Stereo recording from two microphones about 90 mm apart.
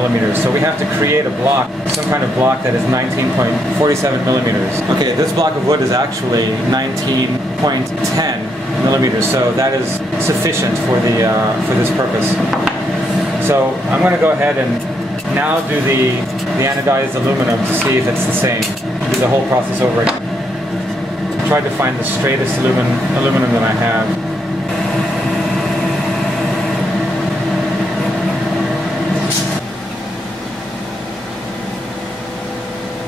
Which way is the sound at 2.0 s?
30° right (ahead or behind).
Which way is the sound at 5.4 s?
40° right (ahead or behind).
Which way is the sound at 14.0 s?
20° right (ahead or behind).